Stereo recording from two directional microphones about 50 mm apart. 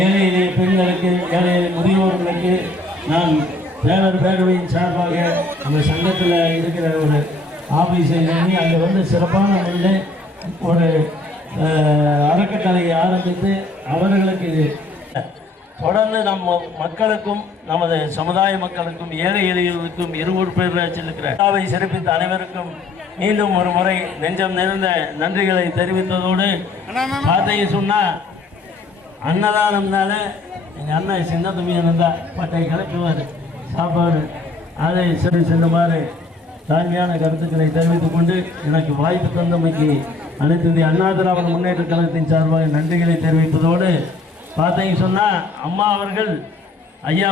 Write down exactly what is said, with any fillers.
ஏழை எளிய பெண்களுக்கு ஏழை முதியோர்களுக்கு நாம் தேவர் பேரவையின் சார்பாக நம்ம சங்கத்தில் இருக்கிற ஒரு ஆஃபீஸை எண்ணி அங்கே வந்து சிறப்பான முறையில் ஒரு அறக்கட்டளையை ஆரம்பித்து அவர்களுக்கு தொடர்ந்து நம்ம மக்களுக்கும் நமது சமுதாய மக்களுக்கும் ஏழை எளியவர்களுக்கும் இருவூர் பேரில் இருக்கிற விழாவை சிறப்பித்த அனைவருக்கும் மீண்டும் ஒரு முறை நெஞ்சம் நிறைந்த நன்றிகளை தெரிவித்ததோடு வார்த்தையை சொன்னால் அன்னதானம்னால எங்கள் அண்ணன் சின்ன தம்பி இருந்தால் பட்டை கிளப்புவார் சாப்பாடு அதை சரி செல்லுமாறு தாழ்மையான கருத்துக்களை தெரிவித்துக் கொண்டு எனக்கு வாய்ப்பு தந்தமைக்கு அனைத்து இந்திய அண்ணா திராவிட முன்னேற்ற கழகத்தின் சார்பாக நன்றிகளை தெரிவிப்பதோடு பார்த்தீங்க சொன்னால் அம்மா அவர்கள் ஐயா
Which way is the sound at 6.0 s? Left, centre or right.
Right.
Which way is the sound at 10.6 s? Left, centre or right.
Centre.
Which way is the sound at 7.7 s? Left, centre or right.
Right.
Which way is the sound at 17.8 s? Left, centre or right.
Left.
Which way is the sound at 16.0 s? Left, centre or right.
Left.